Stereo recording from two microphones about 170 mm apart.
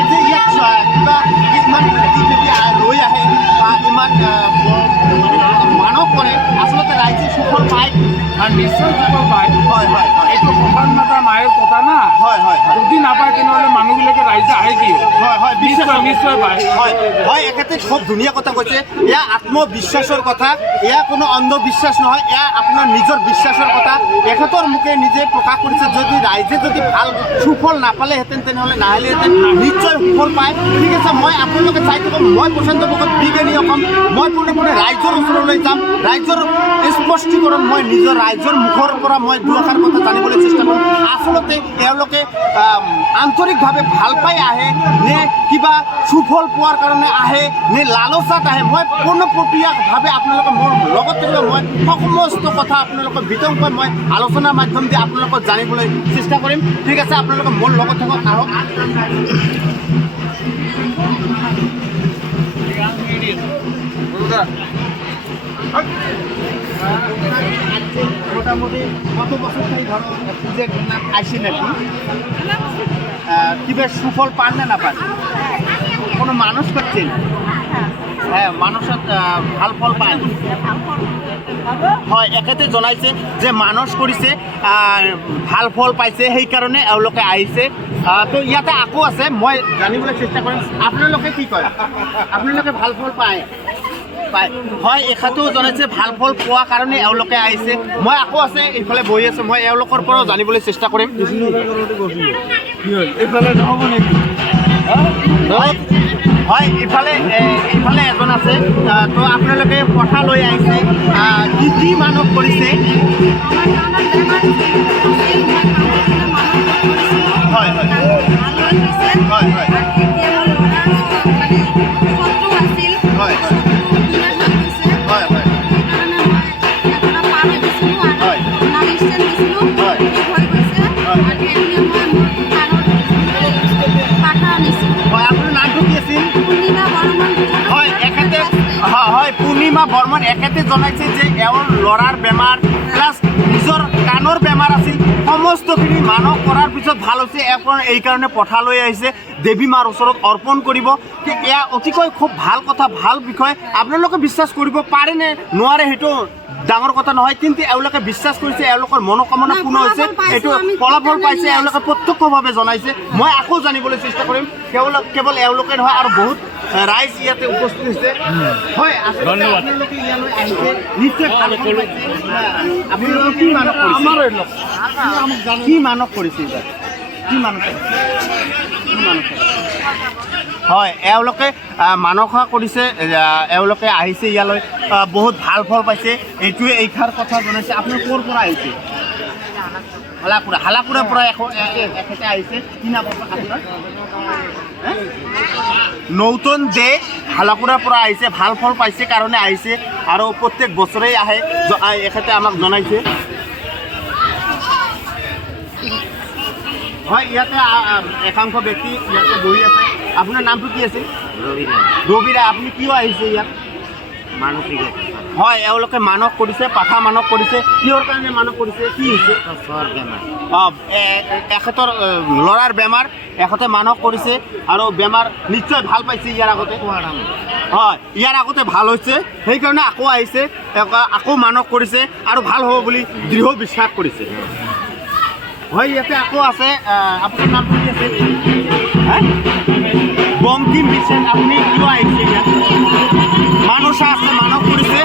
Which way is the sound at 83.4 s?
20° right (ahead or behind).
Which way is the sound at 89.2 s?
15° right (ahead or behind).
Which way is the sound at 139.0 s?
10° right (ahead or behind).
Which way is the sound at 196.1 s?
5° right (ahead or behind).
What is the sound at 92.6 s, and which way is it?
Speech, 15° right (ahead or behind).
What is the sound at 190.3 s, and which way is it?
Speech, 5° right (ahead or behind).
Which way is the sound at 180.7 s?
Centre (ahead or behind).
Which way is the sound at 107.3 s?
Centre (ahead or behind).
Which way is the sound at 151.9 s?
10° right (ahead or behind).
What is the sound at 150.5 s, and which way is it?
A man's voice, centre (ahead or behind).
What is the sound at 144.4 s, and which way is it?
A man's voice, 15° right (ahead or behind).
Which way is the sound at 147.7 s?
15° right (ahead or behind).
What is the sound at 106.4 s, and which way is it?
Speech, 15° right (ahead or behind).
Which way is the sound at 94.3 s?
25° right (ahead or behind).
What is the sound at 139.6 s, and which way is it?
A man's voice, 5° right (ahead or behind).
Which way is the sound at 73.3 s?
20° right (ahead or behind).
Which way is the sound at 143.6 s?
20° right (ahead or behind).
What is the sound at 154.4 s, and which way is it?
A man's voice, centre (ahead or behind).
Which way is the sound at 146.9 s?
5° right (ahead or behind).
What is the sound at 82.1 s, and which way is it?
Speech, 25° right (ahead or behind).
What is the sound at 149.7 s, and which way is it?
A man's voice, 15° right (ahead or behind).